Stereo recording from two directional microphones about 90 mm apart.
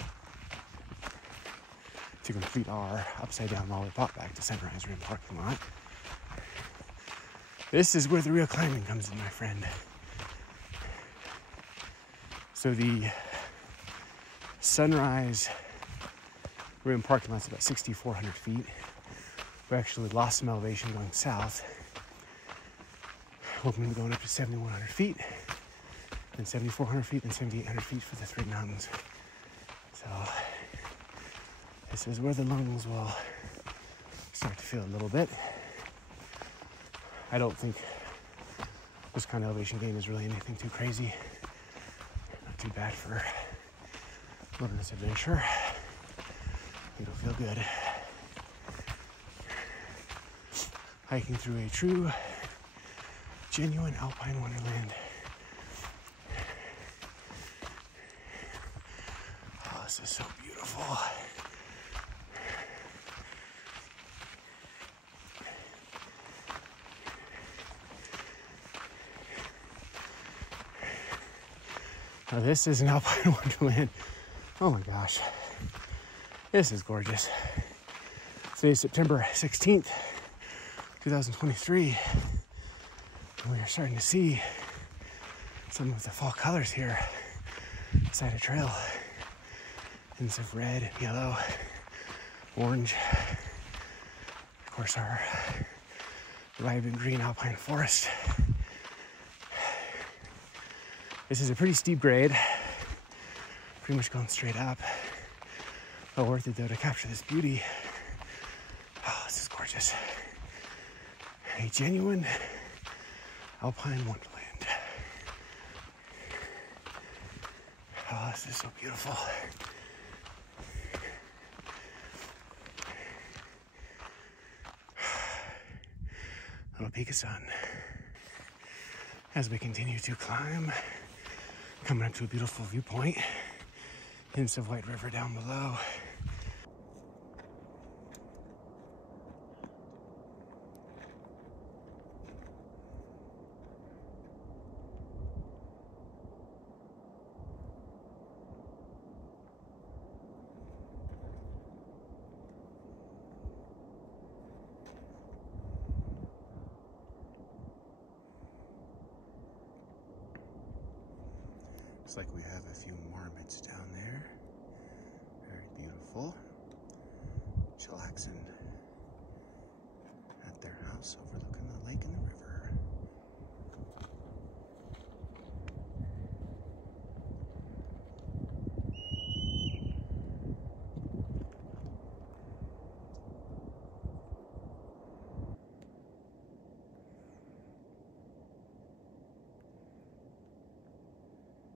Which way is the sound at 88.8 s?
30° left (ahead or behind).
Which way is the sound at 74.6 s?
50° left (ahead or behind).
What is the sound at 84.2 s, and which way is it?
Speech, 30° left (ahead or behind).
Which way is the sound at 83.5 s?
45° left (ahead or behind).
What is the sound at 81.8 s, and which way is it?
Speech, 30° left (ahead or behind).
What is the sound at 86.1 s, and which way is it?
Speech, 35° left (ahead or behind).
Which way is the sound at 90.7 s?
20° left (ahead or behind).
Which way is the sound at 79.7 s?
35° left (ahead or behind).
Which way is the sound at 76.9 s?
35° left (ahead or behind).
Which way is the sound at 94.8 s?
35° left (ahead or behind).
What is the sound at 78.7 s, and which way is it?
Speech, 55° right (ahead or behind).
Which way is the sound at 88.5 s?
45° left (ahead or behind).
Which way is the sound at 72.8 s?
35° left (ahead or behind).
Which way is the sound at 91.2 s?
30° left (ahead or behind).